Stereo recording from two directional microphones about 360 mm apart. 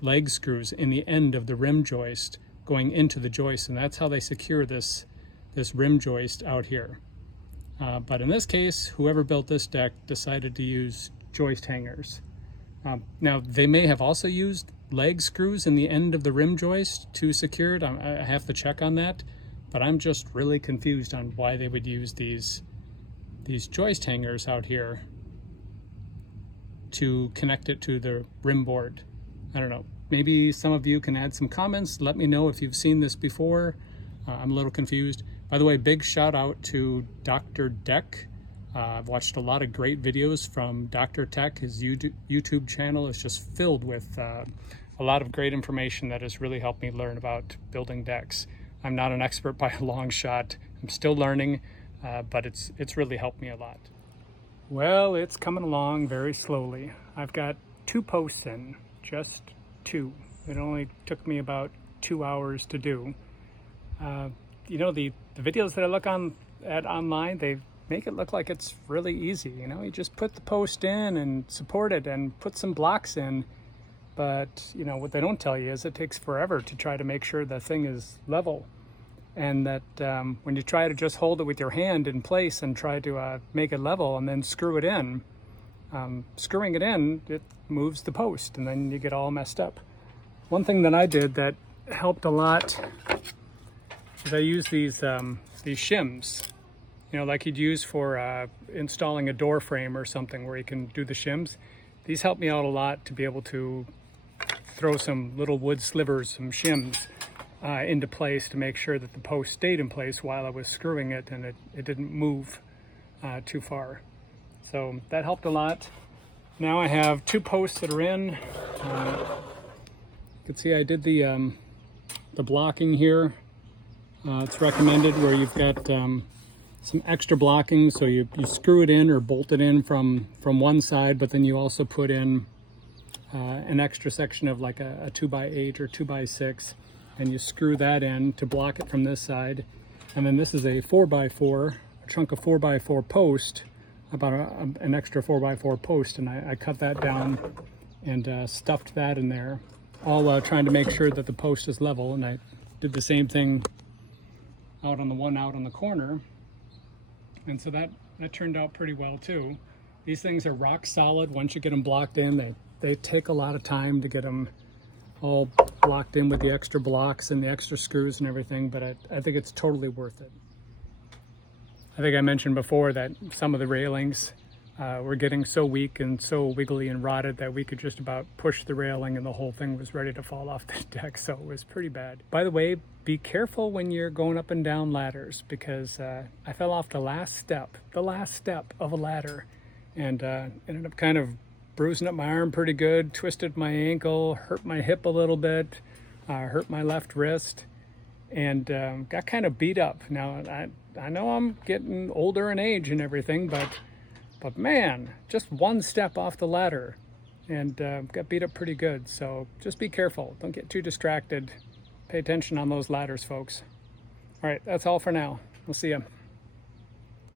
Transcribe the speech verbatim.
leg screws in the end of the rim joist going into the joist, and that's how they secure this, this rim joist out here. Uh, but in this case, whoever built this deck decided to use joist hangers. Um, now, they may have also used leg screws in the end of the rim joist to secure it. I, I have to check on that, but I'm just really confused on why they would use these, these joist hangers out here to connect it to the rim board. I don't know. Maybe some of you can add some comments. Let me know if you've seen this before. Uh, I'm a little confused. By the way, big shout out to Doctor Deck. Uh, I've watched a lot of great videos from Doctor Tech. His YouTube channel is just filled with uh, a lot of great information that has really helped me learn about building decks. I'm not an expert by a long shot. I'm still learning, uh, but it's, it's really helped me a lot. Well, it's coming along very slowly. I've got two posts in, just two. It only took me about two hours to do. Uh, you know, the, the videos that I look on at online, they make it look like it's really easy. You know, you just put the post in and support it and put some blocks in. But, you know, what they don't tell you is it takes forever to try to make sure the thing is level. And that um, when you try to just hold it with your hand in place and try to uh, make it level and then screw it in, um, screwing it in, it moves the post and then you get all messed up. One thing that I did that helped a lot is I used these, um, these shims, you know, like you'd use for uh, installing a door frame or something where you can do the shims. These helped me out a lot to be able to throw some little wood slivers, some shims, Uh, into place to make sure that the post stayed in place while I was screwing it and it, it didn't move uh, too far. So that helped a lot. Now I have two posts that are in. Uh, you can see I did the, um, the blocking here. Uh, it's recommended where you've got um, some extra blocking, so you, you screw it in or bolt it in from, from one side, but then you also put in uh, an extra section of like a, a two by eight or two by six. And you screw that in to block it from this side. And then this is a four by four, a chunk of four by four post, about a, an extra four by four post. And I, I cut that down and uh, stuffed that in there, all uh, trying to make sure that the post is level. And I did the same thing out on the one out on the corner. And so that, that turned out pretty well too. These things are rock solid. Once you get them blocked in, they, they take a lot of time to get them all blocked in with the extra blocks and the extra screws and everything, but I, I think it's totally worth it. I think I mentioned before that some of the railings uh, were getting so weak and so wiggly and rotted that we could just about push the railing and the whole thing was ready to fall off the deck, so it was pretty bad. By the way, be careful when you're going up and down ladders, because uh, I fell off the last step, the last step of a ladder, and uh, ended up kind of bruising up my arm pretty good, twisted my ankle, hurt my hip a little bit, uh, hurt my left wrist, and um, got kind of beat up. Now, I, I know I'm getting older in age and everything, but, but man, just one step off the ladder and uh, got beat up pretty good. So just be careful. Don't get too distracted. Pay attention on those ladders, folks. All right, that's all for now. We'll see you.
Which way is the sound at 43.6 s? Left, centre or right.
Centre.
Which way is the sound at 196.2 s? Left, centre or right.
Centre.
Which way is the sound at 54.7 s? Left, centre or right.
Centre.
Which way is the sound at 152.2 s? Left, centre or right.
Centre.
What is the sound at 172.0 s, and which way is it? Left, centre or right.
Speech, centre.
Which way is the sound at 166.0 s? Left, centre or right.
Centre.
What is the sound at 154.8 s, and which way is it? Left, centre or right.
Speech, right.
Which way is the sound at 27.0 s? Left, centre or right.
Centre.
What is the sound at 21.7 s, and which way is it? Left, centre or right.
Speech, centre.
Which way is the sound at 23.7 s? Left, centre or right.
Centre.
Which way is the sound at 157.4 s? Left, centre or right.
Right.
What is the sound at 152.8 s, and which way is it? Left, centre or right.
Speech, right.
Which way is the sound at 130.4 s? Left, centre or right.
Centre.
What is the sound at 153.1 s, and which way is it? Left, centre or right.
Speech, centre.